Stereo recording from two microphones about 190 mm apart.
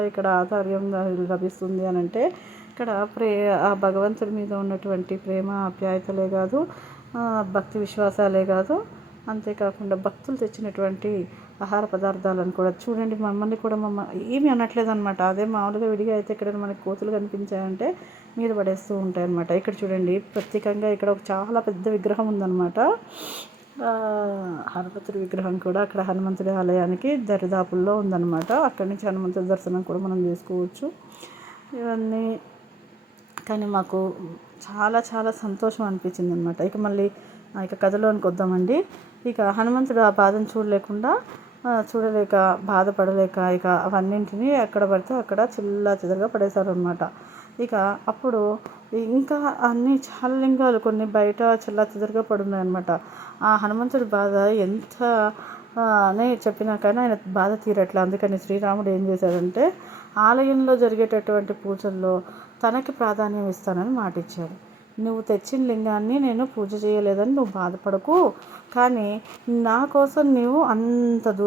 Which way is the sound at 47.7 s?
15° right (ahead or behind).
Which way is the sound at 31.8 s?
15° right (ahead or behind).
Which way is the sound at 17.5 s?
15° right (ahead or behind).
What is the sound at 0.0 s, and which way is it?
Speech, 10° right (ahead or behind).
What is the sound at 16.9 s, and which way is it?
Speech, 30° right (ahead or behind).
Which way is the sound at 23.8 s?
20° right (ahead or behind).